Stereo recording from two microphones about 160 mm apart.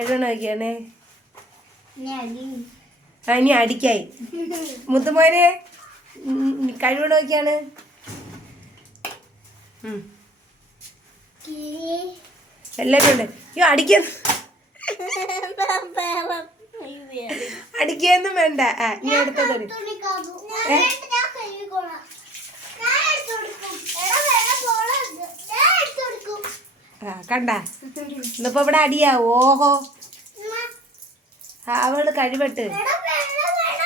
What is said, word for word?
എഴുതണ നോക്കിയാണേ ആ ഇനി അടിക്കായി മുത്തുമോനെ കഴിവ് നോക്കിയാണ് എല്ലാവരും ഉണ്ട് അയ്യോ അടിക്ക അടിക്കൊന്നും വേണ്ട ആ നീ അടുത്തത് ആ കണ്ട ഇന്നിപ്പോ ഇവിടെ അടിയാ ഓഹോ അവള് കഴിവട്ട്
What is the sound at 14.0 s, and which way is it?
Speech, 15° left (ahead or behind).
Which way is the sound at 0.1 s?
10° right (ahead or behind).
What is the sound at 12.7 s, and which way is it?
A woman's voice, 5° right (ahead or behind).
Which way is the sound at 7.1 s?
25° right (ahead or behind).